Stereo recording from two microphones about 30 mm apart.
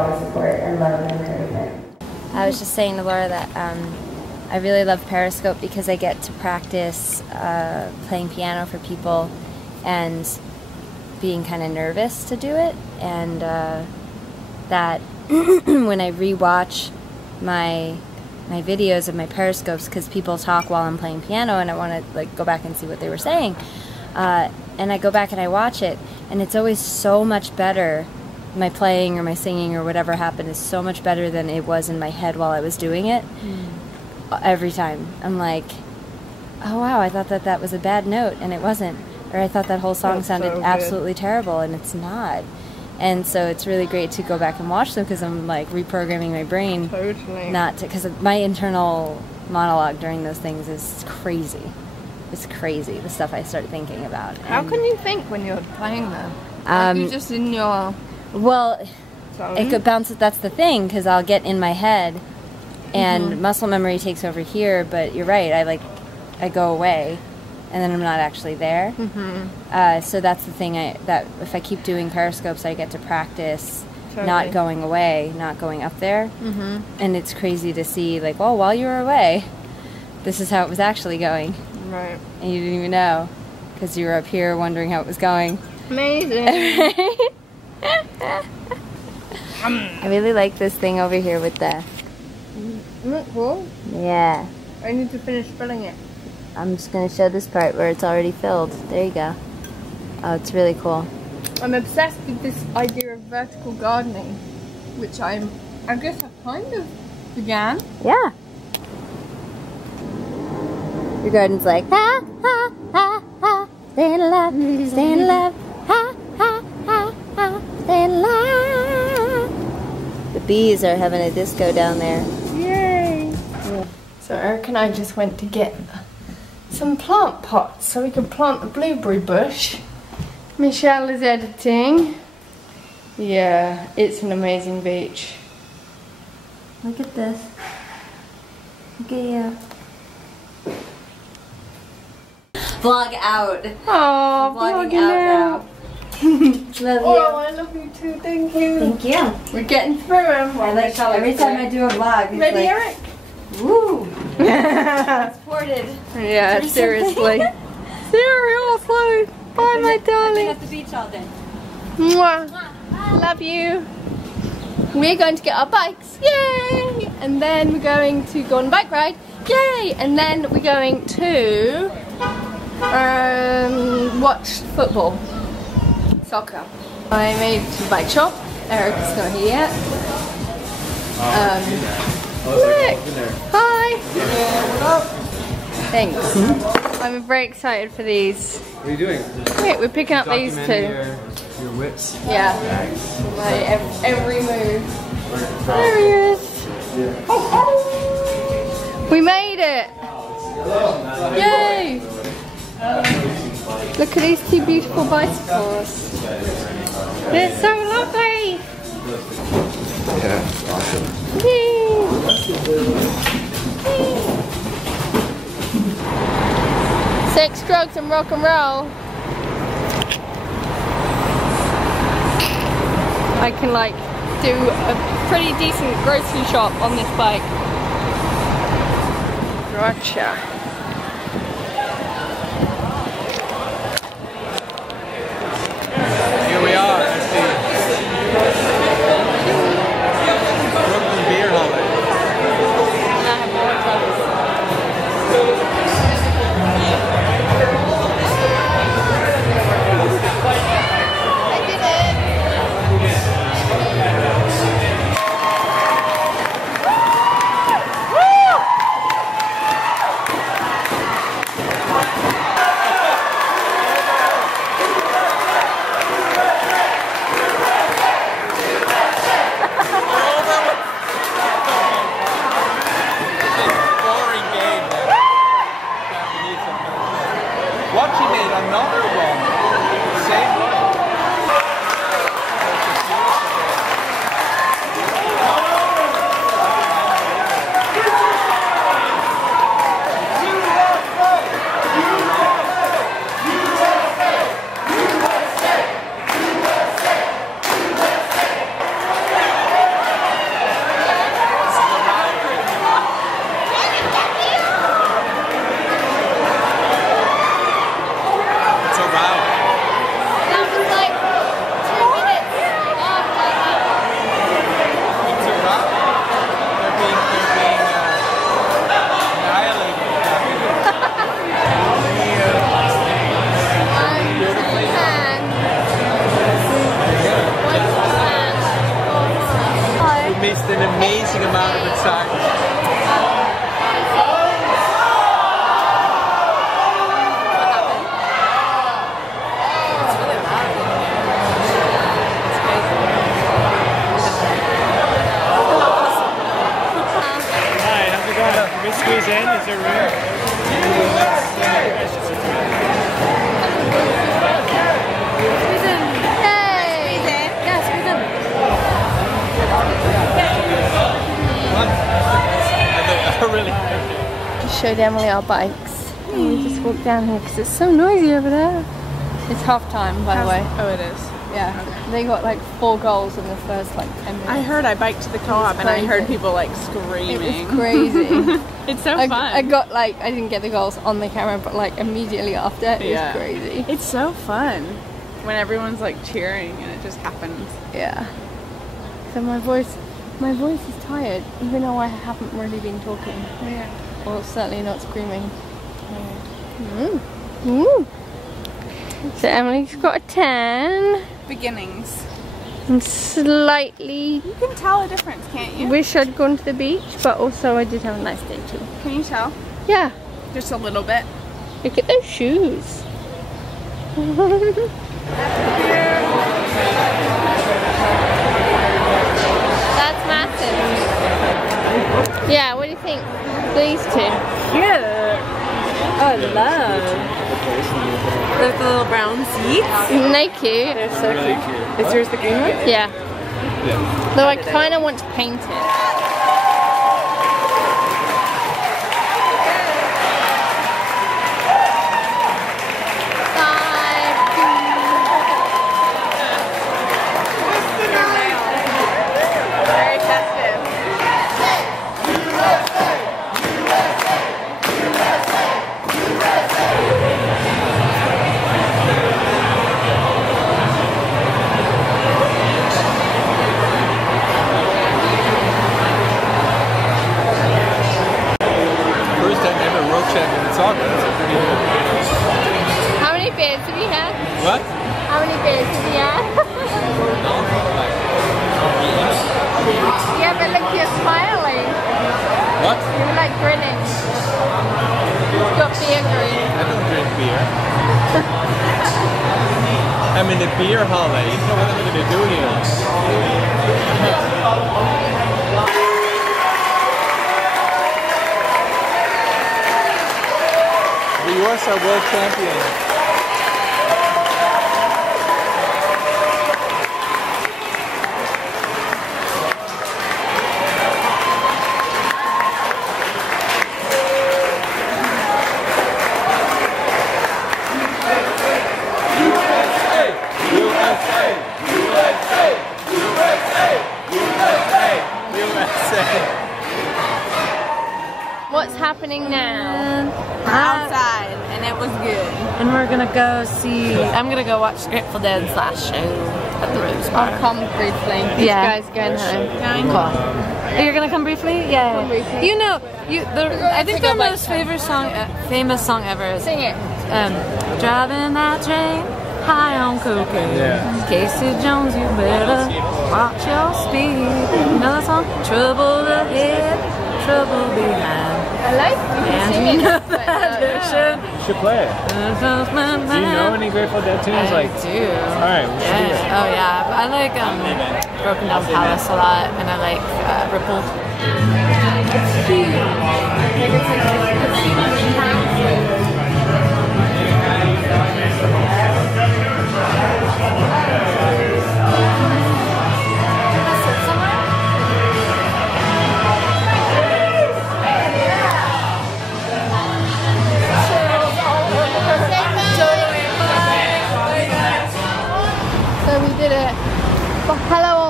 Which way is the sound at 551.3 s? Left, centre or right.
Centre.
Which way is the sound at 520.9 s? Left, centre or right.
Centre.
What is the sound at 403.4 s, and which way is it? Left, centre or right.
Speech, right.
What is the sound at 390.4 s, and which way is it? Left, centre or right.
Speech, centre.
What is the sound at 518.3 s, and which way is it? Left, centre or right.
Basketball bounce, centre.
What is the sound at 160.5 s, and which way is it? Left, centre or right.
A woman's voice, centre.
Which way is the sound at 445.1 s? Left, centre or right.
Centre.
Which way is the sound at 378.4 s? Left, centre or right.
Centre.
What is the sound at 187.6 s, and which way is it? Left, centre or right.
A woman's voice, centre.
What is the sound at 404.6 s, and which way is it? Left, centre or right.
Speech, centre.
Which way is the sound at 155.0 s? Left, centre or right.
Centre.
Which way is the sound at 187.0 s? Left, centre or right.
Right.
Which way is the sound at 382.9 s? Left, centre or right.
Centre.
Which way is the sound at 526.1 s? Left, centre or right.
Centre.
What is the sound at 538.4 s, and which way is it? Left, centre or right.
Speech, right.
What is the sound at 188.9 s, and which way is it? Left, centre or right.
Speech, left.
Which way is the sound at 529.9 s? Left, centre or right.
Right.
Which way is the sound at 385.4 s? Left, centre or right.
Right.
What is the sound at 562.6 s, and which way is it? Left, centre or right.
Speech, centre.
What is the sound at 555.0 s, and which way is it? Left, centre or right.
A woman's voice, centre.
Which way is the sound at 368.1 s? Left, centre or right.
Right.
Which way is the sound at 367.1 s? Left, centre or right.
Centre.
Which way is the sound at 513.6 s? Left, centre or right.
Centre.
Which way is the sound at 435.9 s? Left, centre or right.
Centre.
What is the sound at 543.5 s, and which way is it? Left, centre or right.
A woman's voice, centre.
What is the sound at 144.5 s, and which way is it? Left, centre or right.
A woman's voice, centre.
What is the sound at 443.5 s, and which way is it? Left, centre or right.
Applause, centre.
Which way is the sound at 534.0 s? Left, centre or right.
Centre.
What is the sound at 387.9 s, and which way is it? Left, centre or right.
Speech, centre.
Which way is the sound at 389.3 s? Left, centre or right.
Right.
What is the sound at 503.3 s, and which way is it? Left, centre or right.
Applause, centre.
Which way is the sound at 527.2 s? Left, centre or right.
Centre.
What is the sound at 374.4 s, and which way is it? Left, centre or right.
Speech, left.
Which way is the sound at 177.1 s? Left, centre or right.
Centre.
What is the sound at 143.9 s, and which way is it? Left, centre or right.
Speech, centre.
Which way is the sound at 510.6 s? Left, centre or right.
Centre.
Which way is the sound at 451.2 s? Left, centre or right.
Centre.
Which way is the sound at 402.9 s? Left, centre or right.
Centre.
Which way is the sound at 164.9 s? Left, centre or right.
Centre.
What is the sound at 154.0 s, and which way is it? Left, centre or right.
Speech, centre.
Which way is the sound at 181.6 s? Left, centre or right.
Centre.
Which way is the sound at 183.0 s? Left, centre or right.
Centre.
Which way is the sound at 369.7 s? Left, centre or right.
Centre.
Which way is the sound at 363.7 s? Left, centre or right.
Centre.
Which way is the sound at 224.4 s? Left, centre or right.
Centre.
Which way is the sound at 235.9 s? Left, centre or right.
Centre.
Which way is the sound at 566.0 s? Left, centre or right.
Centre.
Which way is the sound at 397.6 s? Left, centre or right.
Centre.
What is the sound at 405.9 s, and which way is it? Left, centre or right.
Speech, right.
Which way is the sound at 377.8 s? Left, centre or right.
Centre.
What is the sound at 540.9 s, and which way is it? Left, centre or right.
Speech, right.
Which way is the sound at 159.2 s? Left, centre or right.
Right.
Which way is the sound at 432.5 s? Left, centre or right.
Centre.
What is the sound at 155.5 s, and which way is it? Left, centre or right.
A woman's voice, centre.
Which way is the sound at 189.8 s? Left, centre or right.
Right.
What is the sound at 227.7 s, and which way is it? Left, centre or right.
Vehicle, right.